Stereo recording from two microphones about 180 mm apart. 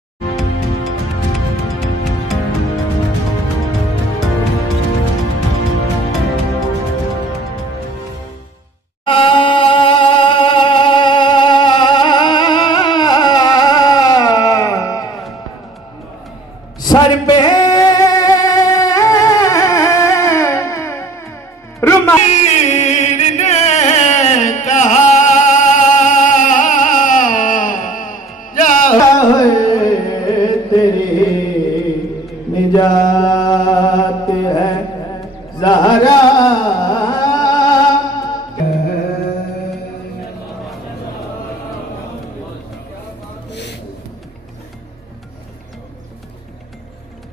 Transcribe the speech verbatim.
sir पे रुमाल ने कहा जा तेरी निजात है ज़हरा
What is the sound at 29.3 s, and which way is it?
Music, 20° left (ahead or behind).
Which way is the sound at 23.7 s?
40° left (ahead or behind).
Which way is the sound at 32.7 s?
20° left (ahead or behind).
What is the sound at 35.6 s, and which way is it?
Music, 25° left (ahead or behind).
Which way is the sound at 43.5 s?
70° left (ahead or behind).